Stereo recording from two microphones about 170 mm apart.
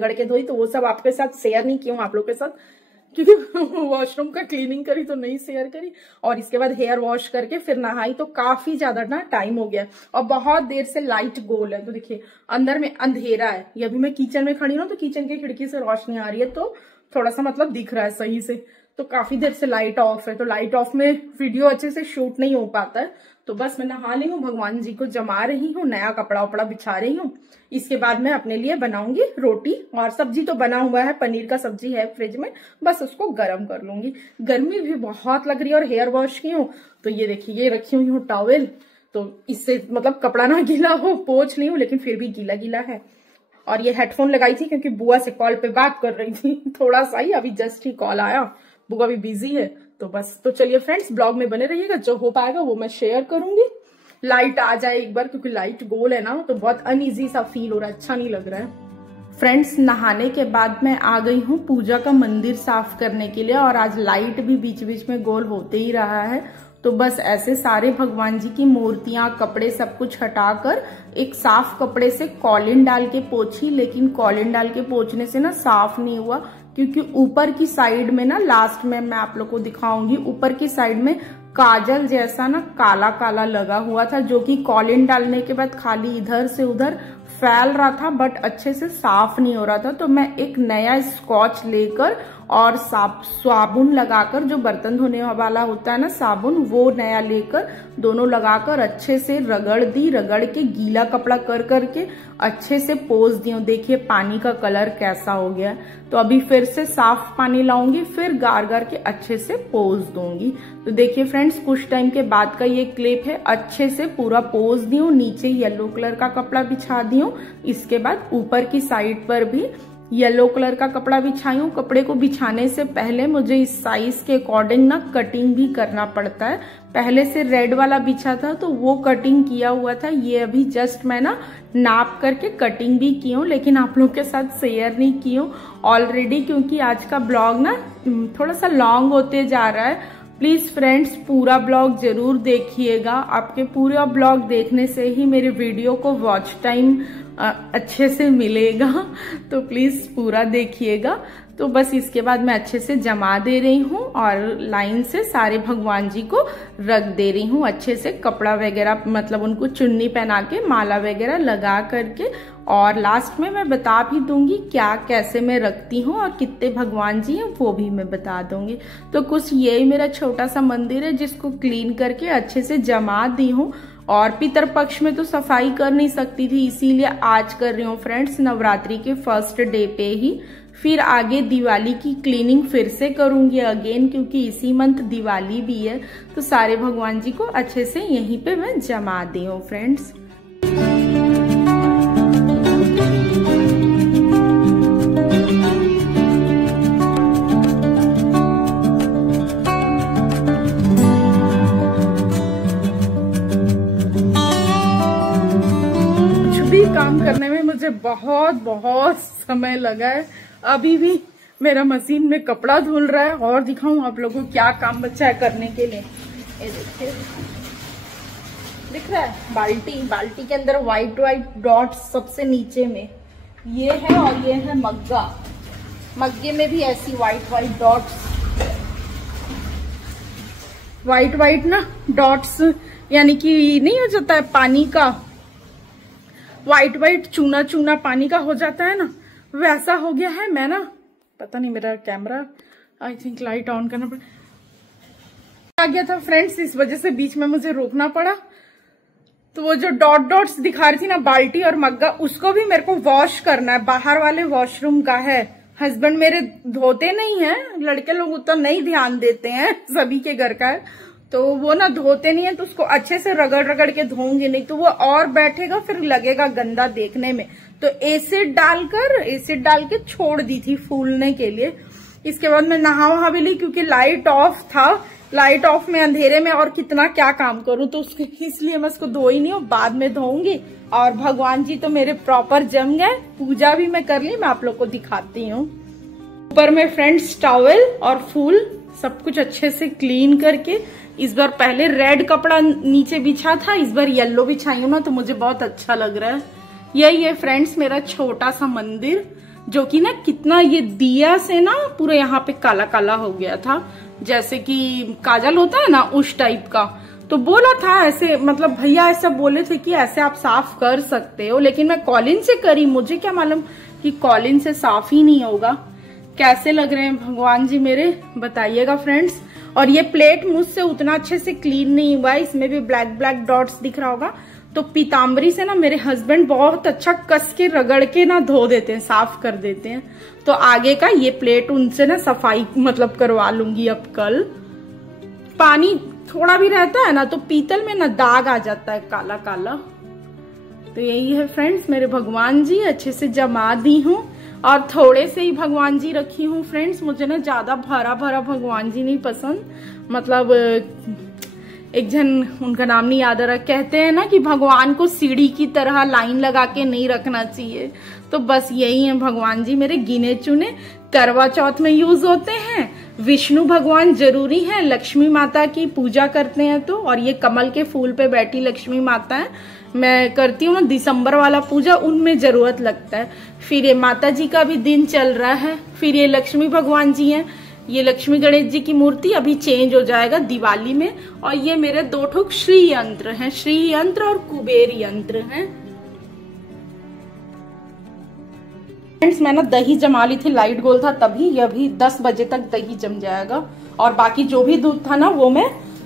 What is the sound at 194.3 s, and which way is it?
Music, centre (ahead or behind).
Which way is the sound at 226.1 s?
Centre (ahead or behind).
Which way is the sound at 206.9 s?
15° right (ahead or behind).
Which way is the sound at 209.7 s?
15° right (ahead or behind).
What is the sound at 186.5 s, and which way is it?
A woman's voice, centre (ahead or behind).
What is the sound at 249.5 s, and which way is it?
A woman's voice, 20° right (ahead or behind).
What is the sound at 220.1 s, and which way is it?
A woman's voice, centre (ahead or behind).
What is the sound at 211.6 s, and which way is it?
A woman's voice, 10° right (ahead or behind).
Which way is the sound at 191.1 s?
Centre (ahead or behind).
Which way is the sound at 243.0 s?
Centre (ahead or behind).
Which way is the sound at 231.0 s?
20° right (ahead or behind).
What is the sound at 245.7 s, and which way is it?
A woman's voice, 20° right (ahead or behind).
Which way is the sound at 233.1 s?
10° right (ahead or behind).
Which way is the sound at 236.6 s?
10° right (ahead or behind).